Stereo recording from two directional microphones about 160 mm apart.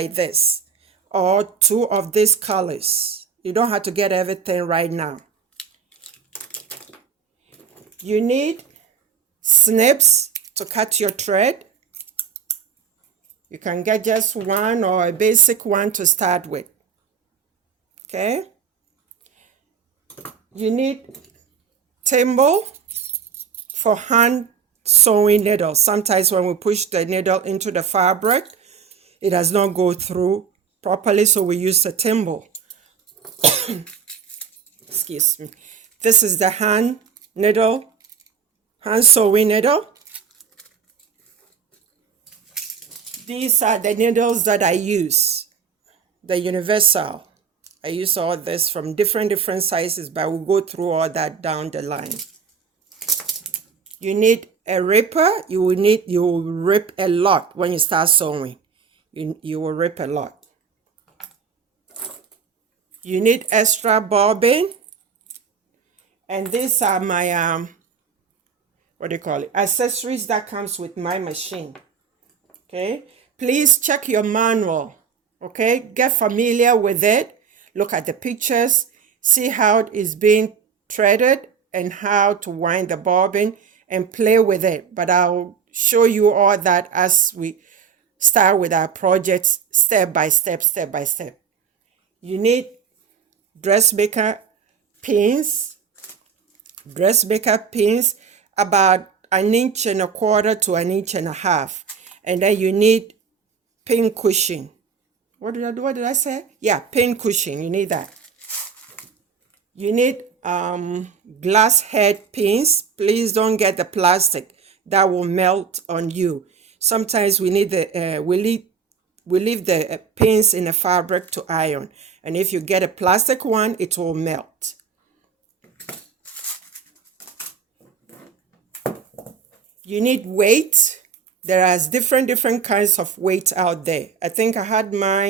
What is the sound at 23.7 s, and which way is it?
Speech, 50° right (ahead or behind).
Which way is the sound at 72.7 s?
40° right (ahead or behind).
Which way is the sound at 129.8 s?
50° right (ahead or behind).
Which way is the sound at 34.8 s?
40° right (ahead or behind).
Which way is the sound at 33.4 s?
40° right (ahead or behind).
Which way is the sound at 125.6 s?
10° left (ahead or behind).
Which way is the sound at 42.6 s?
Centre (ahead or behind).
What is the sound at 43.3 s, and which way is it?
Speech, 40° right (ahead or behind).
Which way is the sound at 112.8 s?
40° right (ahead or behind).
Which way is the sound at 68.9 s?
55° right (ahead or behind).